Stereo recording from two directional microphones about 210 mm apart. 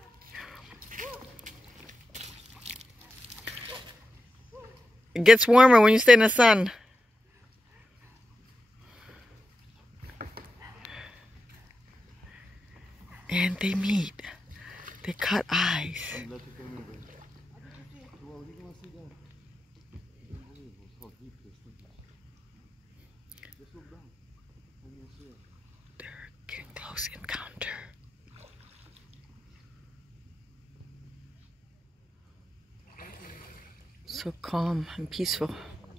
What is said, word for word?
It gets warmer when you stay in the sun. And they meet. They cut eyes. They're getting close encounter. So calm and peaceful.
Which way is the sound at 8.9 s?
5° right (ahead or behind).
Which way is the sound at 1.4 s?
35° right (ahead or behind).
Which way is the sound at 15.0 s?
5° right (ahead or behind).